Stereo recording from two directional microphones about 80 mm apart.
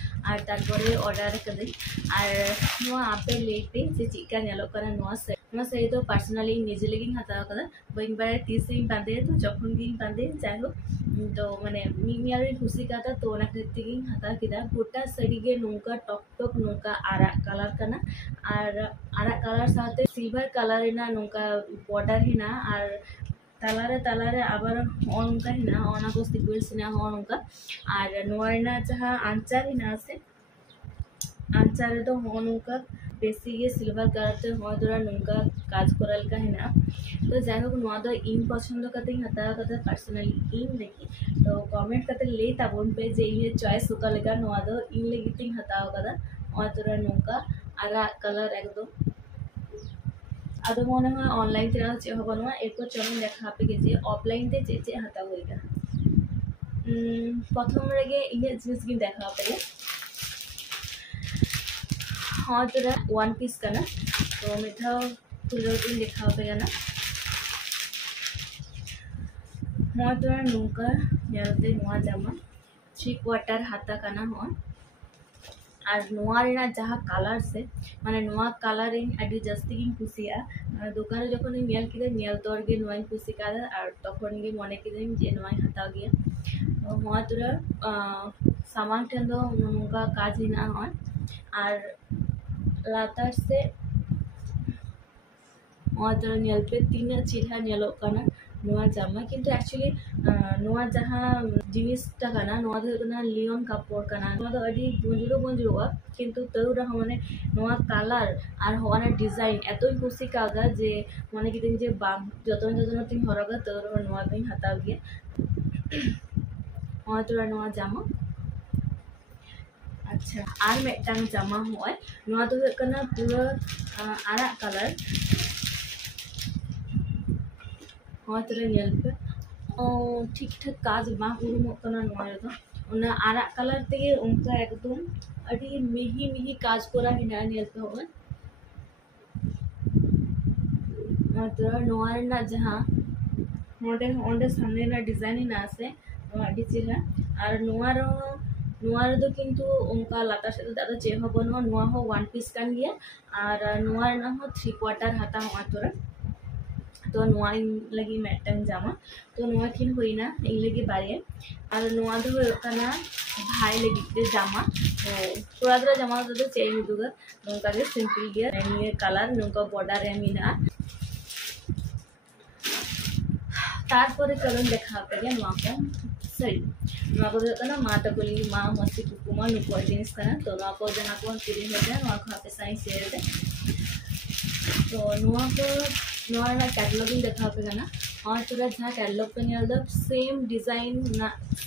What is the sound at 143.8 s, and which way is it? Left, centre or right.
A woman's voice, right.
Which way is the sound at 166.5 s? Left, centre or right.
Right.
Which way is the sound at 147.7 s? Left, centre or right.
Right.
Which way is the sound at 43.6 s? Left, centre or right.
Right.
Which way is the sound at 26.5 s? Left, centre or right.
Centre.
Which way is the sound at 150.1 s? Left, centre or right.
Right.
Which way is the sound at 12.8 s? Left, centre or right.
Right.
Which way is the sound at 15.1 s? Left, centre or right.
Right.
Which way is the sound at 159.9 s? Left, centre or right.
Right.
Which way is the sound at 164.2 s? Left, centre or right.
Right.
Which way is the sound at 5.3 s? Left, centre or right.
Right.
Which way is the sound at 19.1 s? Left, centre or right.
Right.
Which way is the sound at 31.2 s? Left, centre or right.
Centre.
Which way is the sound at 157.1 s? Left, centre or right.
Right.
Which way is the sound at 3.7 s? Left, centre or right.
Right.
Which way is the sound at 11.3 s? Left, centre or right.
Right.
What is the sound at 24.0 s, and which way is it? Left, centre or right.
Speech, right.